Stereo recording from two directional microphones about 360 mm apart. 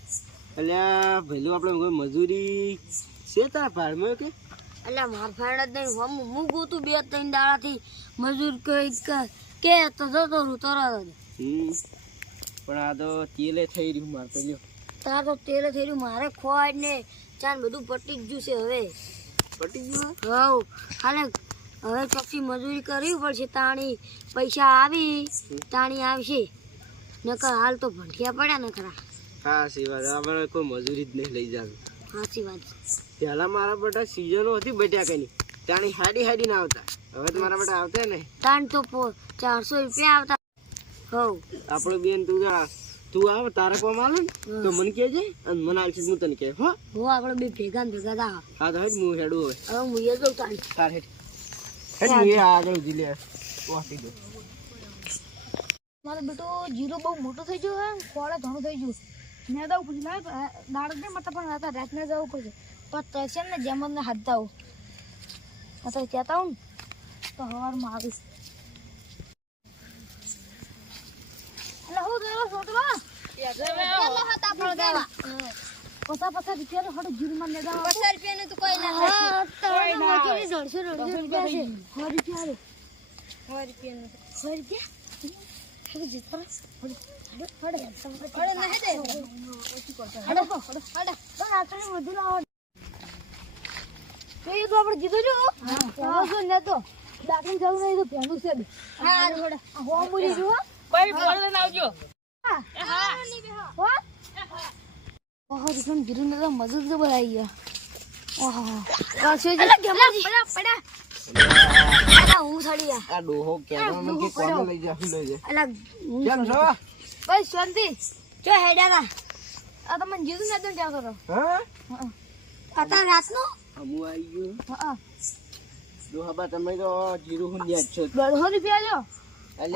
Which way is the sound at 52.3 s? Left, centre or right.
Centre.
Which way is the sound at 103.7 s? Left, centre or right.
Centre.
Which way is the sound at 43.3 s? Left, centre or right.
Centre.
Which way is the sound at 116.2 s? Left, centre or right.
Centre.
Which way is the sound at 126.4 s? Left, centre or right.
Centre.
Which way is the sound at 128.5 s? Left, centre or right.
Centre.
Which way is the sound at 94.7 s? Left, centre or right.
Centre.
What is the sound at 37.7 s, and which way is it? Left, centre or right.
Speech, centre.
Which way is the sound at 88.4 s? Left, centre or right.
Centre.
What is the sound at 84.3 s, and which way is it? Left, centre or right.
Speech, centre.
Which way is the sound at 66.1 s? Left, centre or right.
Centre.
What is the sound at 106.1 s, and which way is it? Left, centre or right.
Speech, centre.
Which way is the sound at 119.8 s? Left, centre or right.
Centre.